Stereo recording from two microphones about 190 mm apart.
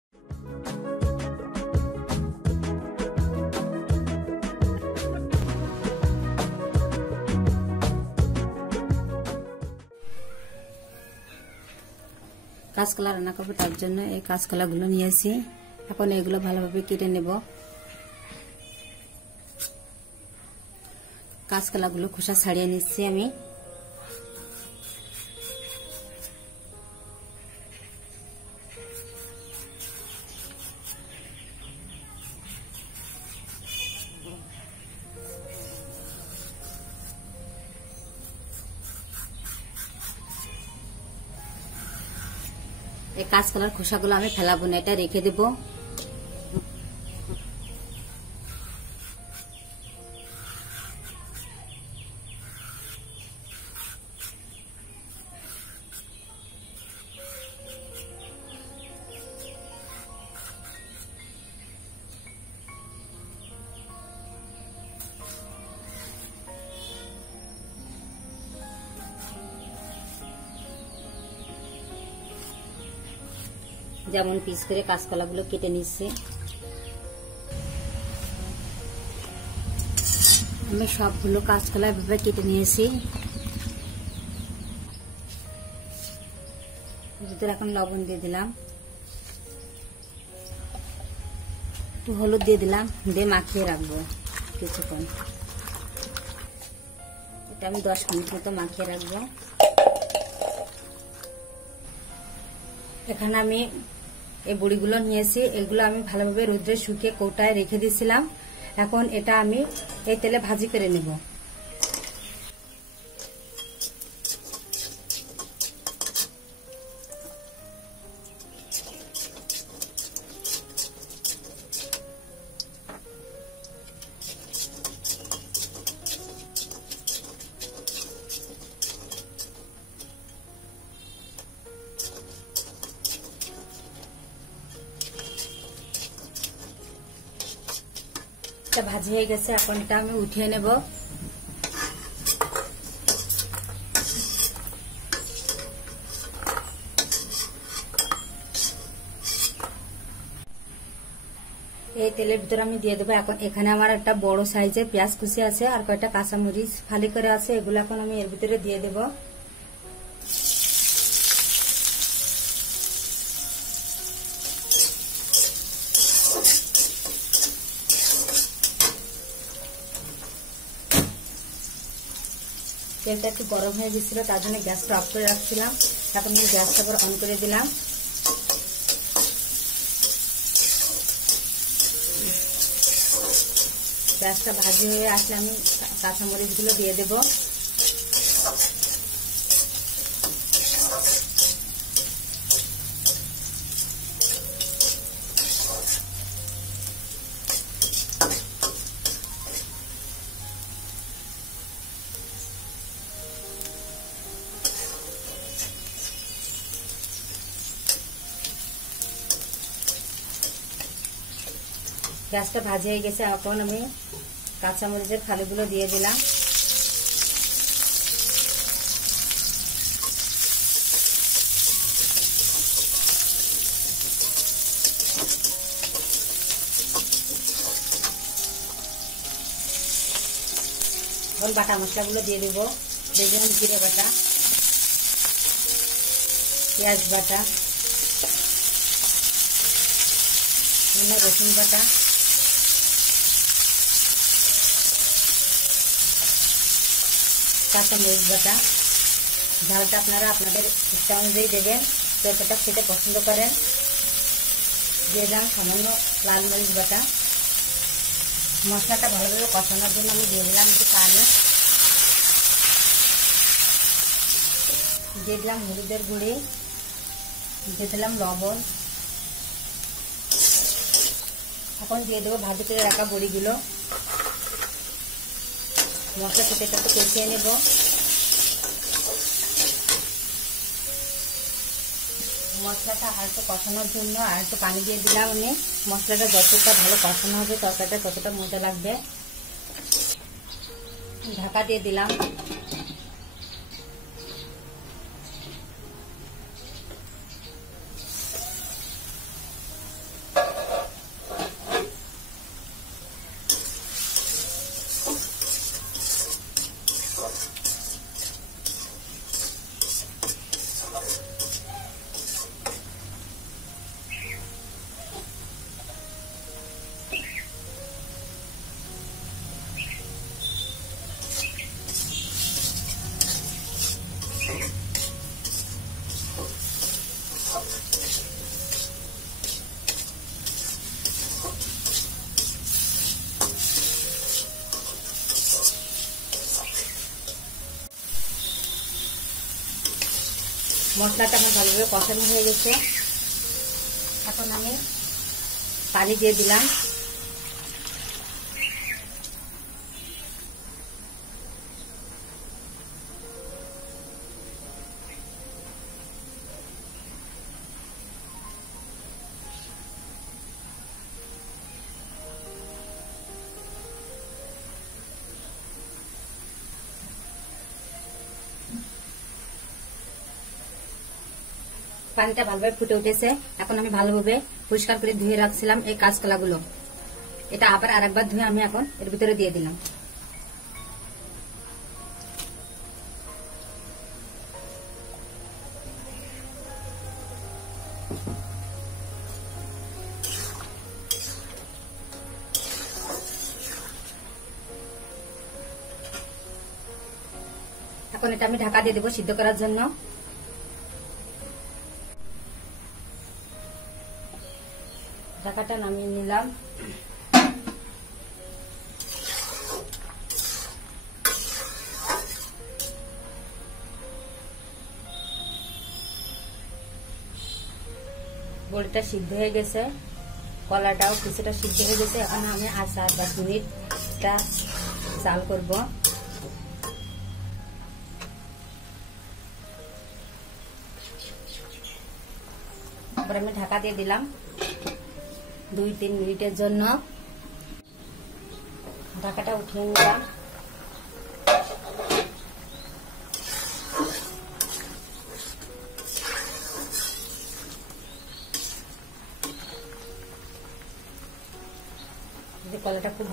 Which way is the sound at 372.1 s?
40° right (ahead or behind).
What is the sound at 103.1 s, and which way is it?
A woman's voice, 35° right (ahead or behind).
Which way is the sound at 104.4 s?
50° right (ahead or behind).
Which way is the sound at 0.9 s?
Centre (ahead or behind).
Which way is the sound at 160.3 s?
Centre (ahead or behind).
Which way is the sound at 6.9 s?
Centre (ahead or behind).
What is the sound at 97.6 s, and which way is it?
A woman's voice, 55° right (ahead or behind).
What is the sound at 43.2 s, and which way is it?
A woman's voice, 50° right (ahead or behind).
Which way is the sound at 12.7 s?
50° right (ahead or behind).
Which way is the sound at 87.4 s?
45° right (ahead or behind).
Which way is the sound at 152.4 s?
30° right (ahead or behind).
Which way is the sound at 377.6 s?
50° right (ahead or behind).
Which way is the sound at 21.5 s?
50° right (ahead or behind).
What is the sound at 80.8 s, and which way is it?
Speech, 55° right (ahead or behind).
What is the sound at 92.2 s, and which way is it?
A woman's voice, 50° right (ahead or behind).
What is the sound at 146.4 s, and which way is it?
Stir, 15° right (ahead or behind).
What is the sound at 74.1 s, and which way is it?
A woman's voice, 40° right (ahead or behind).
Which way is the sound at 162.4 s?
Centre (ahead or behind).